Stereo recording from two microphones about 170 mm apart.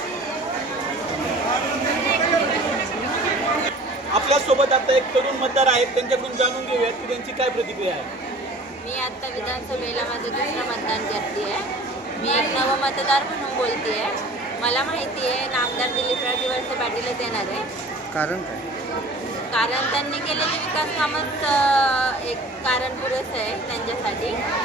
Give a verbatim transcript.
आपल्यासोबत आता एक तरुण मतदार आहेत, त्यांच्याकडून जाणून घेऊयात की त्यांची काय प्रतिक्रिया आहे. मी आता विधानसभेला माझं दुसरं मतदान करते आहे. मी एक नव मतदार म्हणून बोलते आहे. मला माहिती आहे नामदार दिलीपरावजी वळसे पाटीलच येणार आहे. कारण काय? कारण त्यांनी केलेली विकास कामच एक कारण पुरेसं आहे त्यांच्यासाठी.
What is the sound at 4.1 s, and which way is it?
Speech, 40° right (ahead or behind).